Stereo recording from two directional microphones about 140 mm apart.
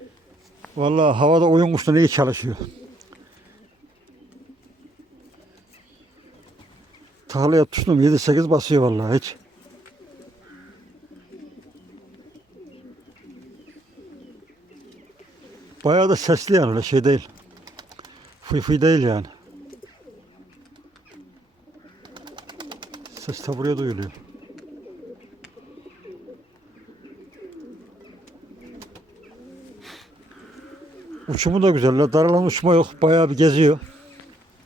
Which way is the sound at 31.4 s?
30° right (ahead or behind).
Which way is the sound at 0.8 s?
35° right (ahead or behind).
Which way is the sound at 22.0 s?
30° right (ahead or behind).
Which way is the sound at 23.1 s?
20° right (ahead or behind).